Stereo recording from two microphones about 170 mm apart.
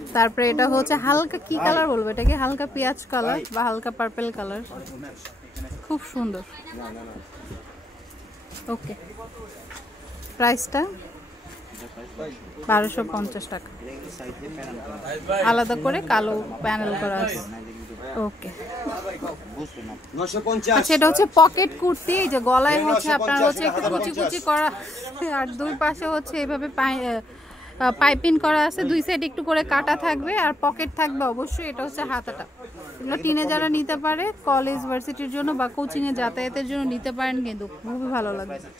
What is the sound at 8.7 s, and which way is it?
Speech, 10° left (ahead or behind).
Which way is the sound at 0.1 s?
20° left (ahead or behind).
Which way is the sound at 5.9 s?
5° left (ahead or behind).